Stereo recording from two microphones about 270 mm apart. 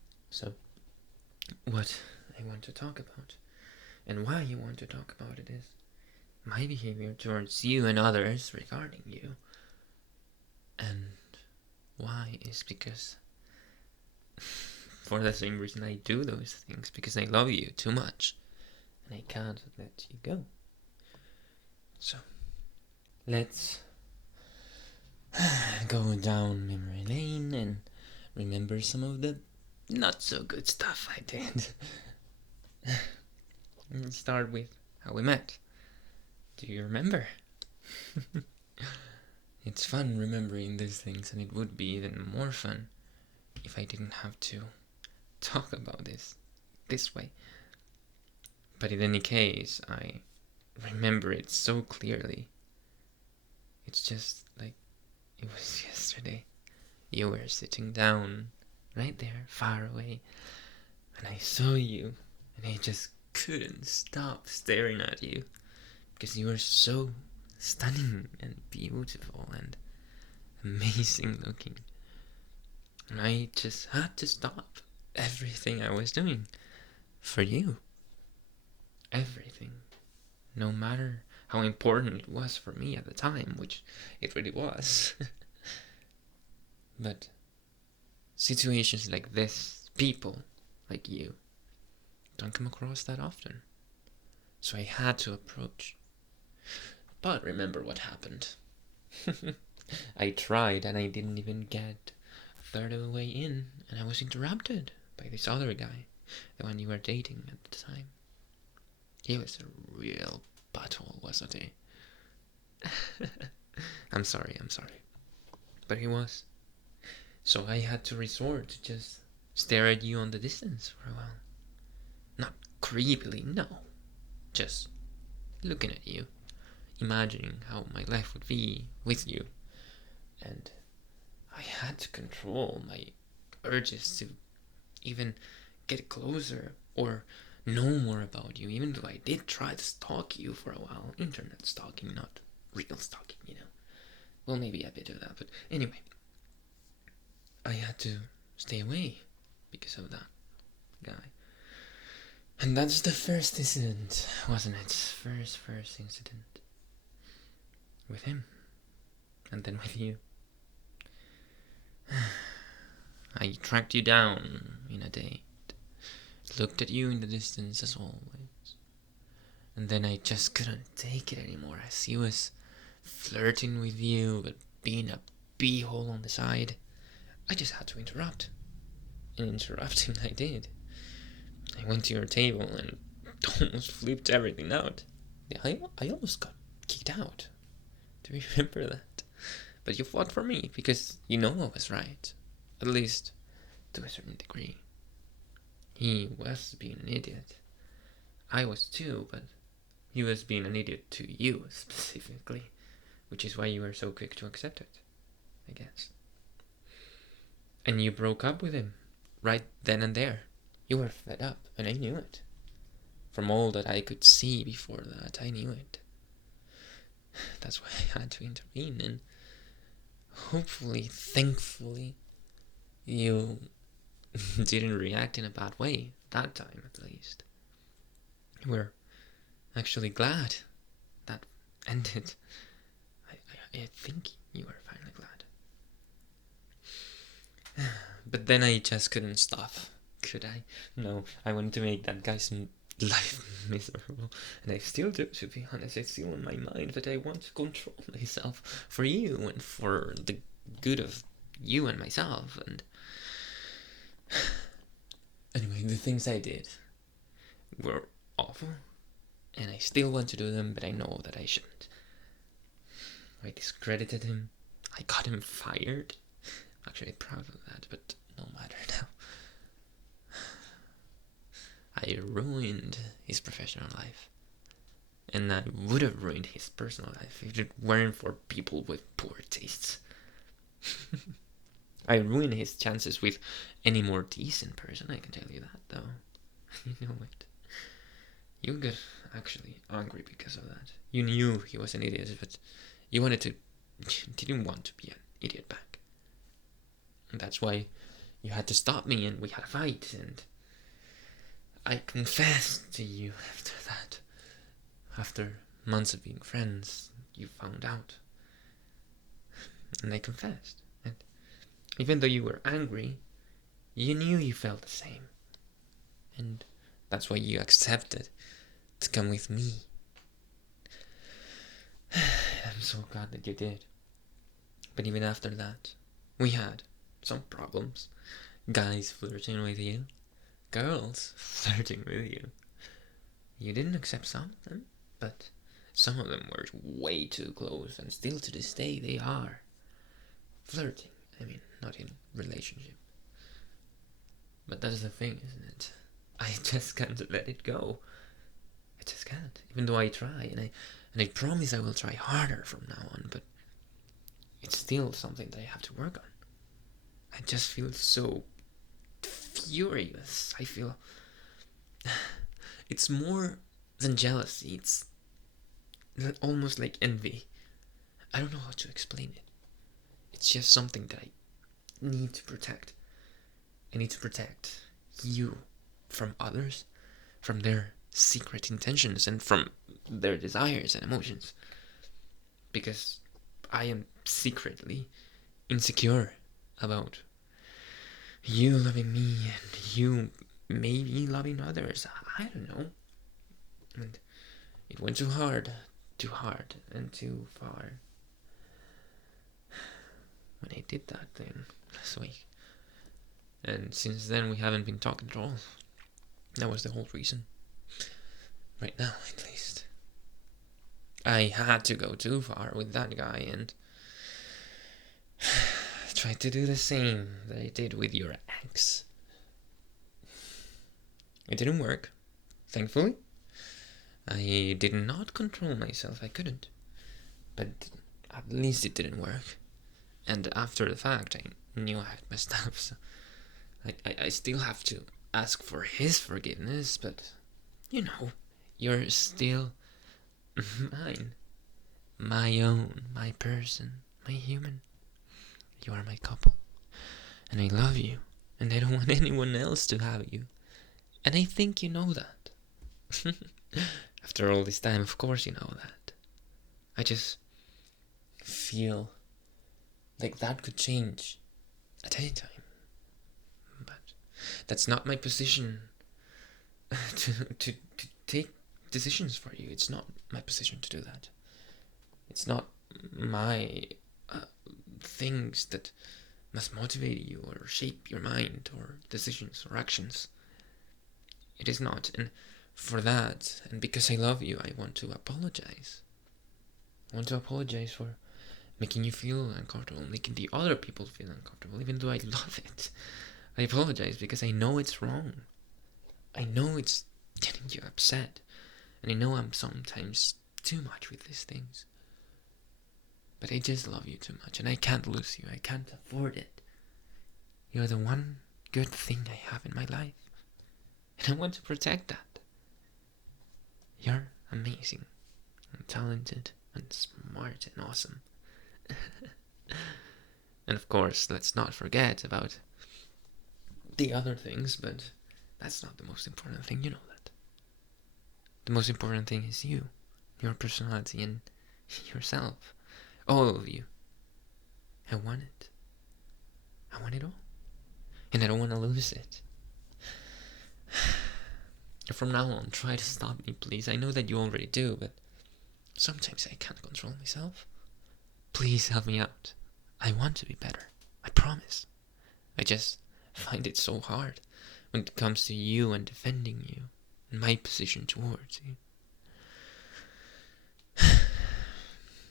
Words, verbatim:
So, what I want to talk about, and why you want to talk about it, is my behavior towards you and others regarding you. And why is because, for the same reason I do those things, because I love you too much, and I can't let you go. So, let's go down memory lane and remember some of the not so good stuff I did. Let's start with how we met. Do you remember? It's fun remembering these things, and it would be even more fun if I didn't have to talk about this this way. But in any case, I remember it so clearly. It's just like it was yesterday. You were sitting down right there, far away, and I saw you, and I just couldn't stop staring at you, because you were so stunning and beautiful and amazing looking. And I just had to stop everything I was doing for you. Everything. No matter how important it was for me at the time, which it really was. But situations like this, people like you, don't come across that often. So I had to approach. But remember what happened. I tried and I didn't even get a third of the way in, and I was interrupted by this other guy, the one you were dating at the time. He was a real butthole, wasn't he? I'm sorry, I'm sorry. But he was. So I had to resort to just stare at you on the distance for a while. Not creepily, no. Just looking at you. Imagining how my life would be with you. And I had to control my urges to even get closer or know more about you, even though I did try to stalk you for a while. Internet stalking, not real stalking, you know. Well, maybe a bit of that, but anyway. I had to stay away because of that guy. And that's the first incident, wasn't it? First, first incident. With him. And then with you. I tracked you down in a date. Looked at you in the distance as always. And then I just couldn't take it anymore, as he was flirting with you, but being a beehole on the side. I just had to interrupt. And interrupting I did. I went to your table and almost flipped everything out. I, I almost got kicked out. Do you remember that? But you fought for me, because you know I was right. At least, to a certain degree. He was being an idiot. I was too, but he was being an idiot to you, specifically. Which is why you were so quick to accept it, I guess. And you broke up with him, right then and there. You were fed up, and I knew it. From all that I could see before that, I knew it. That's why I had to intervene, and hopefully, thankfully, you didn't react in a bad way, that time at least. We're actually glad that ended. I, I, I think you were finally glad. But then I just couldn't stop, could I? No, I wanted to make that guy's life miserable, and I still do, to be honest. It's still in my mind that I want to control myself for you and for the good of you and myself. And anyway, the things I did were awful, and I still want to do them, but I know that I shouldn't. I discredited him. I got him fired. I'm actually proud of that, but no matter now. I ruined his professional life. And I would have ruined his personal life if it weren't for people with poor tastes. I ruined his chances with any more decent person, I can tell you that, though. You know it. You got actually angry because of that. You knew he was an idiot, but you wanted to... You didn't want to be an idiot back. And that's why you had to stop me and we had a fight, and I confessed to you after that. After months of being friends, you found out. And I confessed. And even though you were angry, you knew you felt the same. And that's why you accepted to come with me. I'm so glad that you did. But even after that, we had some problems. Guys flirting with you. Girls flirting with you. You didn't accept some of them, but some of them were way too close, and still to this day they are. Flirting. I mean, not in relationship. But that's the thing, isn't it? I just can't let it go. I just can't. Even though I try, and I and I promise I will try harder from now on, but it's still something that I have to work on. I just feel so furious. I feel it's more than jealousy. It's almost like envy. I don't know how to explain it. It's just something that I need to protect. I need to protect you from others, from their secret intentions, and from their desires and emotions. Because I am secretly insecure about you loving me and you maybe loving others. I don't know. And it went too hard, too hard, and too far. When I did that thing last week. And since then we haven't been talking at all. That was the whole reason. Right now, at least. I had to go too far with that guy and try to do the same that I did with your ex. It didn't work, thankfully. I did not control myself, I couldn't. But at least it didn't work. And after the fact, I knew I had messed up, so I, I, I still have to ask for his forgiveness, but, you know, you're still mine. My own, my person, my human. You are my couple. And I love you. And I don't want anyone else to have you. And I think you know that. After all this time, of course you know that. I just feel like that could change at any time. But that's not my position to, to, to take decisions for you. It's not my position to do that. It's not my uh, things that must motivate you or shape your mind or decisions or actions. It is not. And for that, and because I love you, I want to apologize. I want to apologize for making you feel uncomfortable, making the other people feel uncomfortable, even though I love it. I apologize because I know it's wrong. I know it's getting you upset. And I know I'm sometimes too much with these things. But I just love you too much, and I can't lose you. I can't afford it. You're the one good thing I have in my life. And I want to protect that. You're amazing, and talented, and smart, and awesome. And of course, let's not forget about the other things, but that's not the most important thing, you know that. The most important thing is you, your personality, and yourself. All of you. I want it. I want it all. And I don't want to lose it. From now on, try to stop me, please. I know that you already do, but sometimes I can't control myself. Please help me out. I want to be better. I promise. I just find it so hard when it comes to you and defending you and my position towards you.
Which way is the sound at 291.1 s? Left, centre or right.
Left.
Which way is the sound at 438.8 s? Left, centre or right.
Right.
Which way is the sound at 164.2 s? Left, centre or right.
Right.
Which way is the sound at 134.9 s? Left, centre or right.
Left.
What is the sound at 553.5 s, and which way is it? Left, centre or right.
Speech, left.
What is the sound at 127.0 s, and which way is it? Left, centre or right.
Speech, right.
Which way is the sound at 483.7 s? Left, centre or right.
Left.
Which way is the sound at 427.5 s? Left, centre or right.
Centre.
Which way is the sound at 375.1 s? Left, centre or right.
Right.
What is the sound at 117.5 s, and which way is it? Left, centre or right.
Speech, right.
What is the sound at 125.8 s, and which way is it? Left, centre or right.
Speech, right.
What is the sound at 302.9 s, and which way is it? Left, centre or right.
Speech, right.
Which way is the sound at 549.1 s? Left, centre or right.
Right.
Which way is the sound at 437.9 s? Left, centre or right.
Left.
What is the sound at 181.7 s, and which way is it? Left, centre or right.
Speech, left.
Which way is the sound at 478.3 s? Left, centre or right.
Left.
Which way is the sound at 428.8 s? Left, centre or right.
Right.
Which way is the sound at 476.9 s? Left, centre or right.
Left.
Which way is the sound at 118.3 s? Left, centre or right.
Right.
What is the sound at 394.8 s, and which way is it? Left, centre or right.
Speech, left.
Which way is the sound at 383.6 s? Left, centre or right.
Left.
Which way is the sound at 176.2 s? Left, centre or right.
Left.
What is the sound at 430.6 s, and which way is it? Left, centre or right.
Speech, right.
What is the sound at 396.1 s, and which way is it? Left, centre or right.
Speech, right.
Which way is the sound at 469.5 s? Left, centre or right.
Right.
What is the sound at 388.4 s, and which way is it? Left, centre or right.
Speech, left.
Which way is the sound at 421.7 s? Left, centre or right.
Left.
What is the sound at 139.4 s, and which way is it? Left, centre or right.
Speech, left.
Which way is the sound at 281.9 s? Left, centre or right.
Centre.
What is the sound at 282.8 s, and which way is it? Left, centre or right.
Speech, left.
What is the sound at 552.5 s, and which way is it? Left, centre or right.
Speech, right.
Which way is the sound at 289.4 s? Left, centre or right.
Left.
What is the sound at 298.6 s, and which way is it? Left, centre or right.
Speech, right.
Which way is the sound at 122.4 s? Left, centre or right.
Right.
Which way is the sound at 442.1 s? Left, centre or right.
Right.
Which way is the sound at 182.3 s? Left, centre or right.
Left.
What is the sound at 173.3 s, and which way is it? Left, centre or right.
Speech, right.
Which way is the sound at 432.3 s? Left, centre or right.
Right.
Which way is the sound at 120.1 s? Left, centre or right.
Right.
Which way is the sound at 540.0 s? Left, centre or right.
Centre.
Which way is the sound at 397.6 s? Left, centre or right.
Right.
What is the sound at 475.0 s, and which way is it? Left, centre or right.
Speech, left.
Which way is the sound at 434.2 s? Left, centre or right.
Right.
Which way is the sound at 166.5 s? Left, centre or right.
Right.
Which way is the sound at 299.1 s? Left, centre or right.
Right.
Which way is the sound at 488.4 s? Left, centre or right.
Right.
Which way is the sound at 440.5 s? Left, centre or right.
Right.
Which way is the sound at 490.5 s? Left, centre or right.
Right.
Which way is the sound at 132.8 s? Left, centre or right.
Left.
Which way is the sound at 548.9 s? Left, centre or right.
Right.